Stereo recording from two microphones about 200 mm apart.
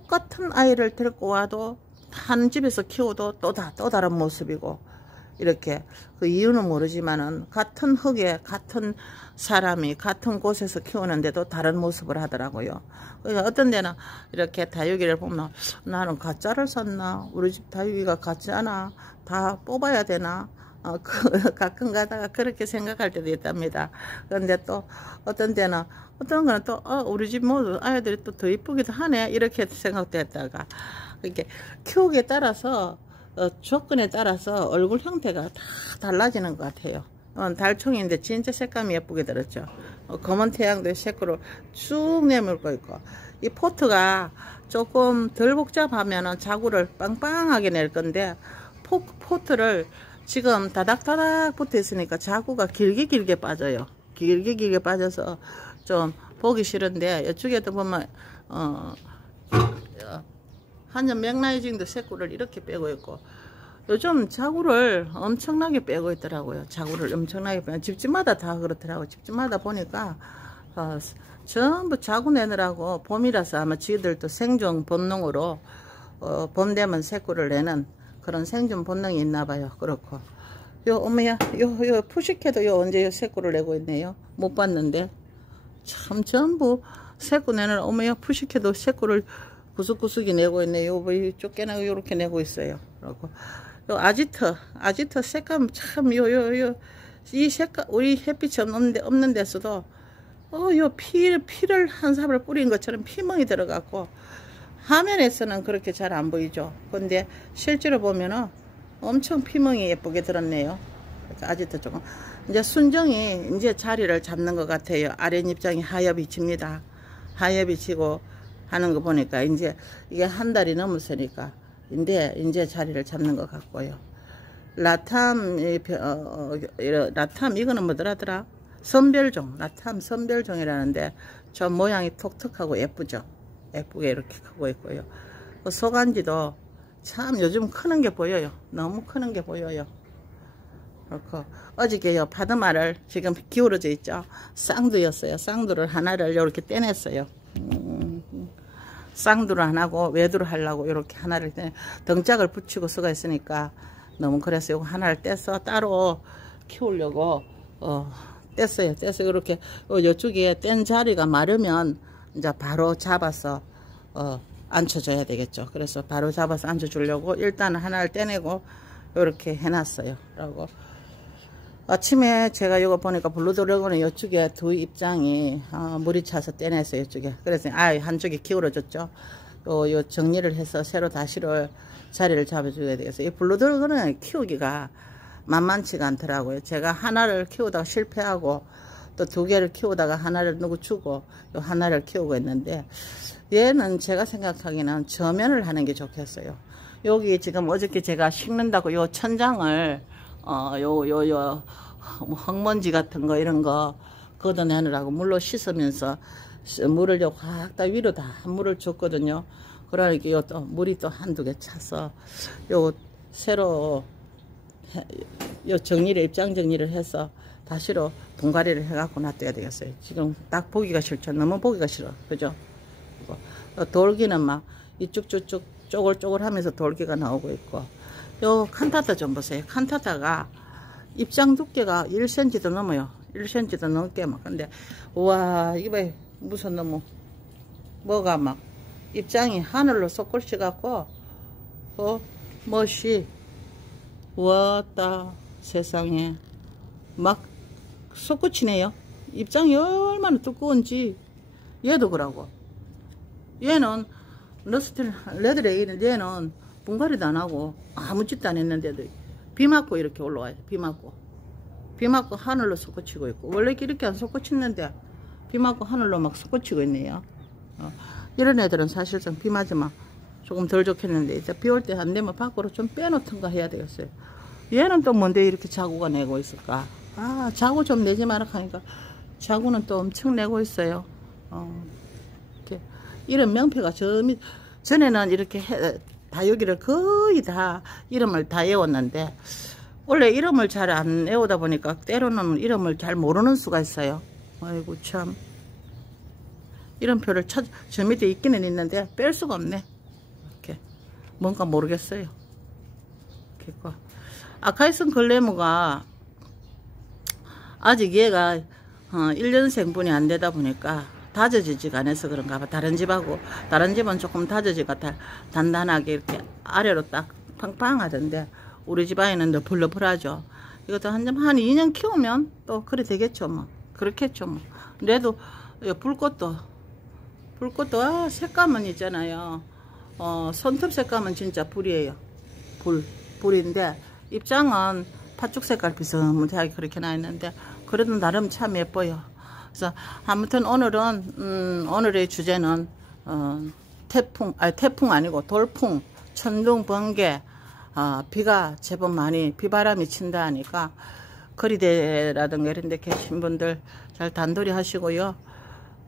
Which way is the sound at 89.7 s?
25° left (ahead or behind).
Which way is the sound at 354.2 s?
5° right (ahead or behind).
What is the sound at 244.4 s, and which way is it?
Speech, 30° left (ahead or behind).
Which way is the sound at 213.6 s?
25° left (ahead or behind).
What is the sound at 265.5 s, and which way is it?
Speech, 30° left (ahead or behind).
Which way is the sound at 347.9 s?
15° right (ahead or behind).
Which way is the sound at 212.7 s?
15° left (ahead or behind).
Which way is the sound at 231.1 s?
20° left (ahead or behind).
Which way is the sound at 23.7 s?
10° left (ahead or behind).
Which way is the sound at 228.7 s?
10° left (ahead or behind).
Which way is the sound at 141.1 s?
15° left (ahead or behind).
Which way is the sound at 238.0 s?
5° right (ahead or behind).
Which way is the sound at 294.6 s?
15° right (ahead or behind).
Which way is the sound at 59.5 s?
Centre (ahead or behind).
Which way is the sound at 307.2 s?
5° left (ahead or behind).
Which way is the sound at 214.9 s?
25° left (ahead or behind).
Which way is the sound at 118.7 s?
Centre (ahead or behind).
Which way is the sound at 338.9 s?
Centre (ahead or behind).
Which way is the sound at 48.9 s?
5° right (ahead or behind).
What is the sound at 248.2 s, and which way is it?
Speech, 35° left (ahead or behind).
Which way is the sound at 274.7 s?
10° left (ahead or behind).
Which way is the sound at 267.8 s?
30° left (ahead or behind).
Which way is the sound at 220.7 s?
10° left (ahead or behind).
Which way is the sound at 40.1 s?
5° right (ahead or behind).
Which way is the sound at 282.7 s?
20° left (ahead or behind).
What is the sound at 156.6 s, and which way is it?
Speech, 35° right (ahead or behind).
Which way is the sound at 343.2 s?
20° right (ahead or behind).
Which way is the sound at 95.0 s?
Centre (ahead or behind).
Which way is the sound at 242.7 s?
10° left (ahead or behind).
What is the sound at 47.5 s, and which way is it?
Speech, 5° left (ahead or behind).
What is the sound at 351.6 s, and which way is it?
Speech, centre (ahead or behind).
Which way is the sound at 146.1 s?
Centre (ahead or behind).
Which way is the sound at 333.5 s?
15° left (ahead or behind).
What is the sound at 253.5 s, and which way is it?
Speech, 5° left (ahead or behind).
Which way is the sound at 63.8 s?
10° left (ahead or behind).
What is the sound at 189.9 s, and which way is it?
A man's voice, 20° left (ahead or behind).